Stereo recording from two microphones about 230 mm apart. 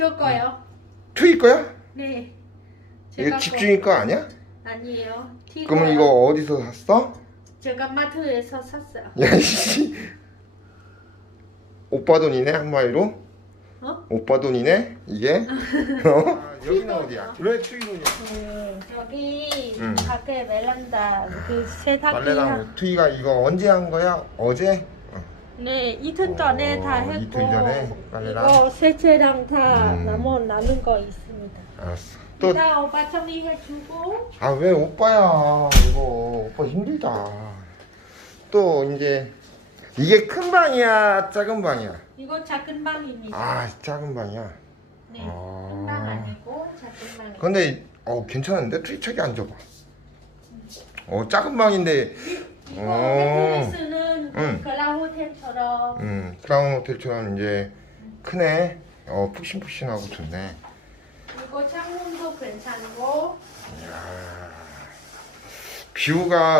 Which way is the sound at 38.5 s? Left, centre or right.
Centre.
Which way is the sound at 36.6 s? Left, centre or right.
Right.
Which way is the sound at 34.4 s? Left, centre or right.
Centre.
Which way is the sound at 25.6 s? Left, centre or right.
Right.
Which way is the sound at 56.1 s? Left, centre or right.
Centre.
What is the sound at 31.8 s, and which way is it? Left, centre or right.
Speech, centre.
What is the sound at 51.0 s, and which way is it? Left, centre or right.
A man's voice, centre.